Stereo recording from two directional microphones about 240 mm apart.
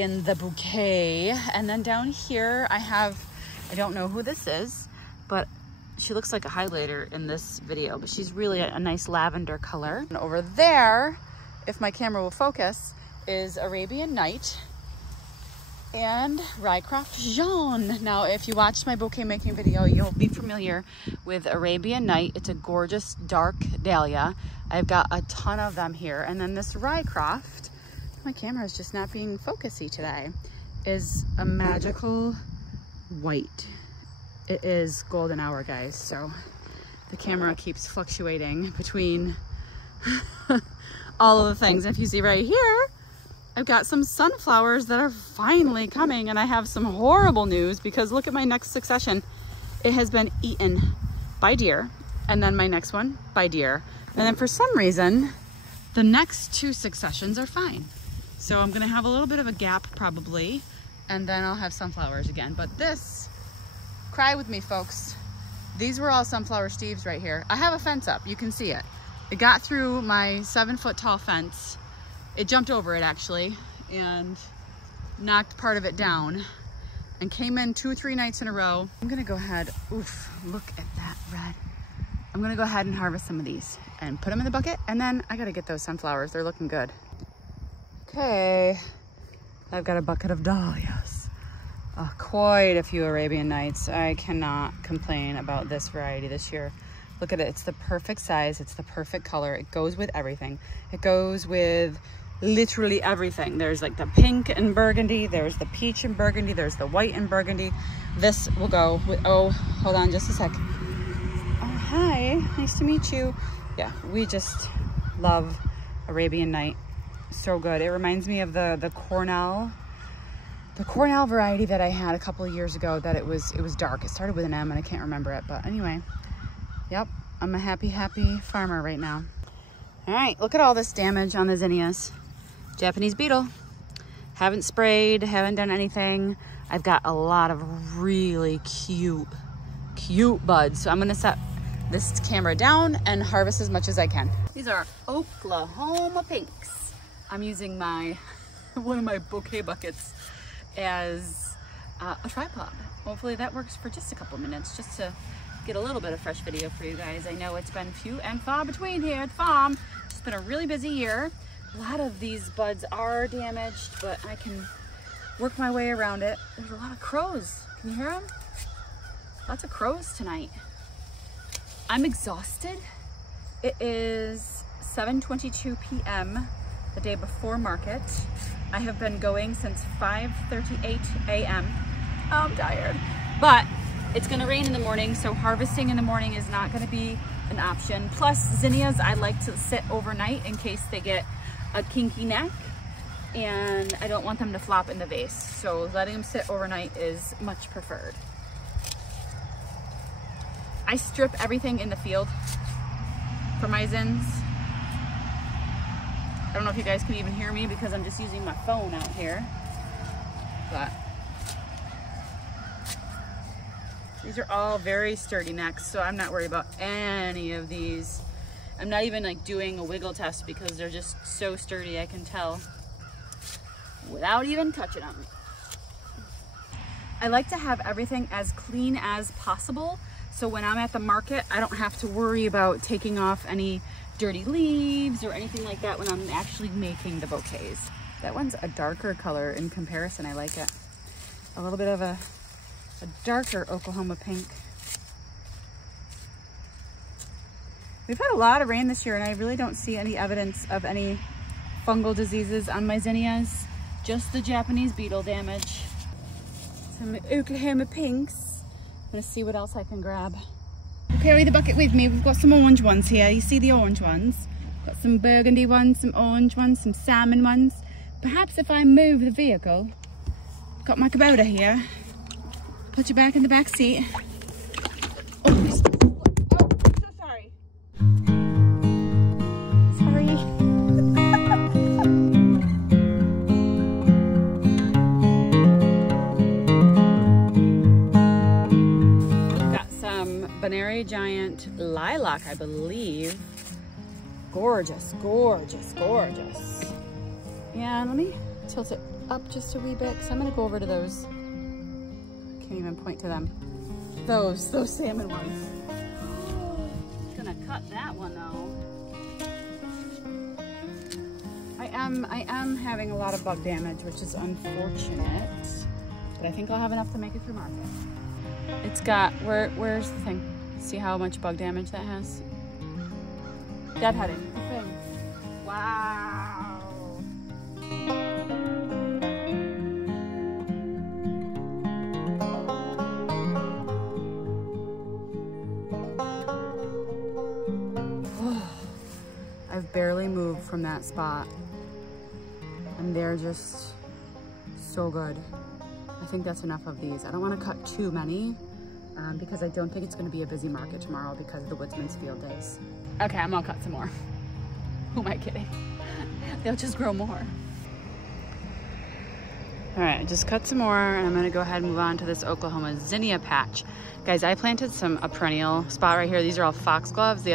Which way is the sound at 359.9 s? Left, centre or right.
Centre.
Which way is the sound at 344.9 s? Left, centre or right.
Centre.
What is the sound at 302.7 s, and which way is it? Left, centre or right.
Speech, centre.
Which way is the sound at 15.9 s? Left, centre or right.
Centre.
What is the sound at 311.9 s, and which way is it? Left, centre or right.
Speech, centre.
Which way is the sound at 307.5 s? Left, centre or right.
Centre.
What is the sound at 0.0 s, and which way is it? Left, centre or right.
Speech, left.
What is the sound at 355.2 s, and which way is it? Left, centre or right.
A woman's voice, centre.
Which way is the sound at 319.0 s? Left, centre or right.
Centre.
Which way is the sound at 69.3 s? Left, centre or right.
Centre.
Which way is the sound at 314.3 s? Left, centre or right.
Left.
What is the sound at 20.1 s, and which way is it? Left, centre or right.
Speech, centre.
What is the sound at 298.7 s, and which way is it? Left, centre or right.
Speech, centre.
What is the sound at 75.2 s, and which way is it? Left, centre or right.
Speech, centre.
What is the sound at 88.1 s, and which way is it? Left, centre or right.
Speech, centre.